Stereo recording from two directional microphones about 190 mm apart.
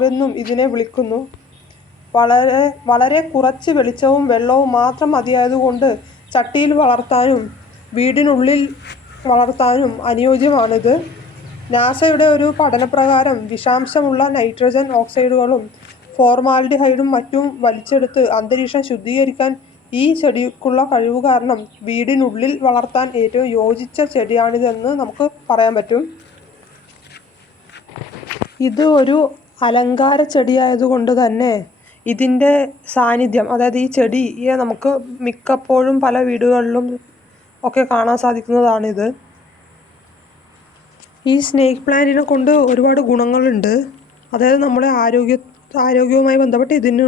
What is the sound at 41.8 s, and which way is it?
Speech, 45° left (ahead or behind).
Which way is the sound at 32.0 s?
10° left (ahead or behind).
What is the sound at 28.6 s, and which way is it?
A woman's voice, 20° left (ahead or behind).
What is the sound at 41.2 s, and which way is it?
A woman's voice, 25° left (ahead or behind).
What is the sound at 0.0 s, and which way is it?
Speech, 20° left (ahead or behind).